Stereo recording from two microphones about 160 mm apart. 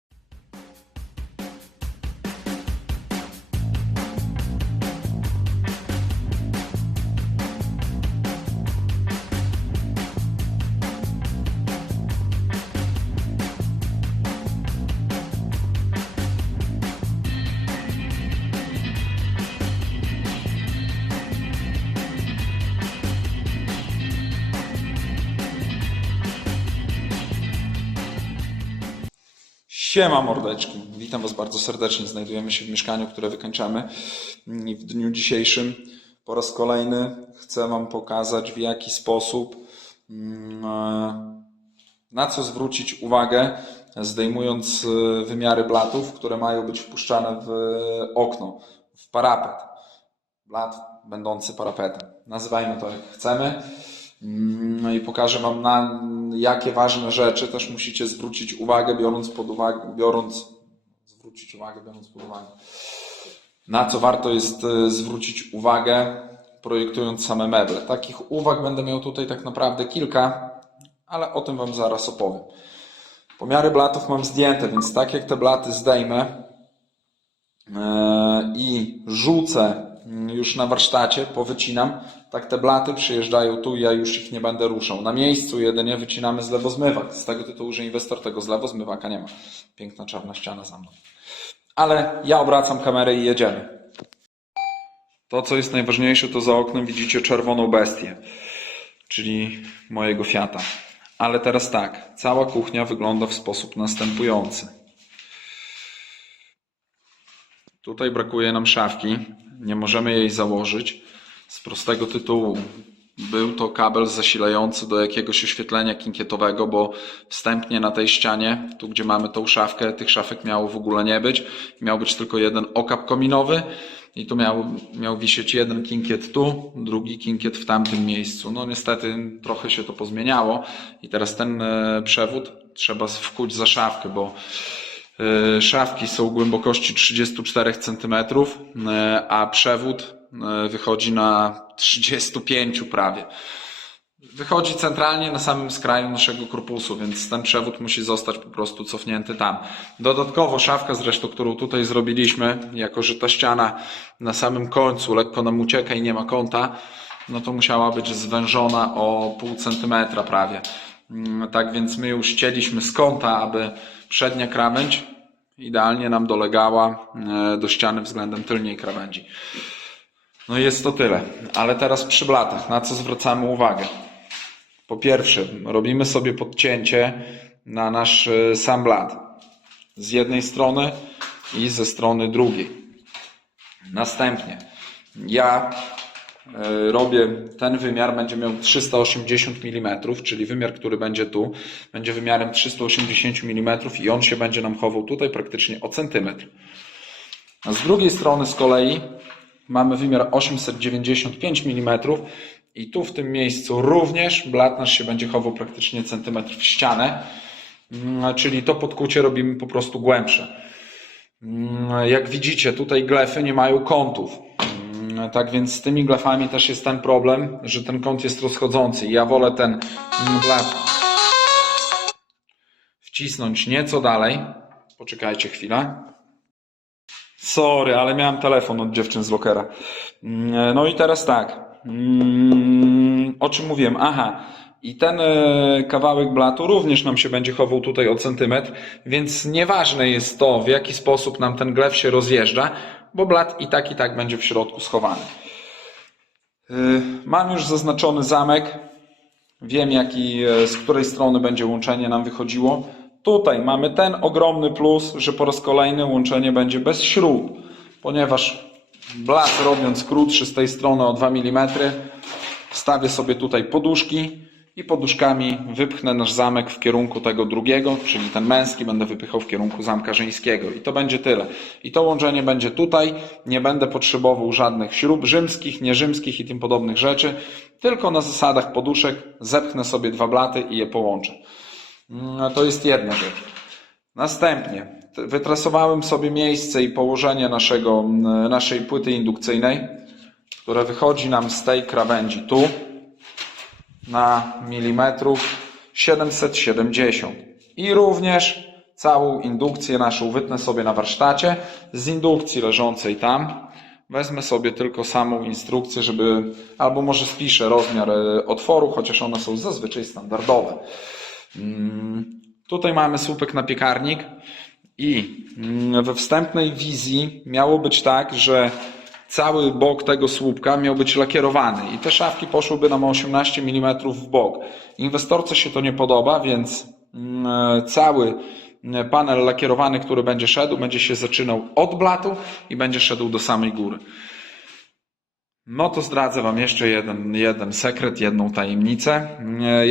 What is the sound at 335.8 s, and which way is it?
A man's voice, 5° right (ahead or behind).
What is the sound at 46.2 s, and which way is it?
A man's voice, 20° right (ahead or behind).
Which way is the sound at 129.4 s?
10° left (ahead or behind).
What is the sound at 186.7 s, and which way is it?
A man's voice, 5° right (ahead or behind).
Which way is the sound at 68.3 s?
20° right (ahead or behind).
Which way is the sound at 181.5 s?
5° right (ahead or behind).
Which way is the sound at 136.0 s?
Centre (ahead or behind).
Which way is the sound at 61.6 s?
10° right (ahead or behind).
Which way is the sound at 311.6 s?
Centre (ahead or behind).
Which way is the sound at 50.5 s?
15° right (ahead or behind).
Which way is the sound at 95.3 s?
5° right (ahead or behind).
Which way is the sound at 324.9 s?
20° right (ahead or behind).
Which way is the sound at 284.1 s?
Centre (ahead or behind).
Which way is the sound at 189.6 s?
Centre (ahead or behind).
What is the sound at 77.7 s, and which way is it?
Mantra, 20° right (ahead or behind).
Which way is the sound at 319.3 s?
5° right (ahead or behind).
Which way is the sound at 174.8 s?
15° right (ahead or behind).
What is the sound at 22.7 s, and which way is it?
Music, centre (ahead or behind).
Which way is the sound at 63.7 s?
10° right (ahead or behind).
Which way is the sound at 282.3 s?
30° right (ahead or behind).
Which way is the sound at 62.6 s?
20° right (ahead or behind).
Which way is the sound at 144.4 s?
Centre (ahead or behind).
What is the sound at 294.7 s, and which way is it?
A man's voice, 25° right (ahead or behind).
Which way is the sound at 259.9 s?
Centre (ahead or behind).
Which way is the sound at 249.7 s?
Centre (ahead or behind).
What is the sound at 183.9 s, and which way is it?
A man's voice, 20° right (ahead or behind).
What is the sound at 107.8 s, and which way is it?
Speech, centre (ahead or behind).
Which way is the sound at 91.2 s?
5° right (ahead or behind).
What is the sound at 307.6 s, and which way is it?
A man's voice, centre (ahead or behind).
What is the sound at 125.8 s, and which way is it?
Speech, 20° right (ahead or behind).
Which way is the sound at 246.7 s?
5° right (ahead or behind).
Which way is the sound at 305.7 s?
25° right (ahead or behind).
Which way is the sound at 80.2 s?
10° right (ahead or behind).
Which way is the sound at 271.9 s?
15° right (ahead or behind).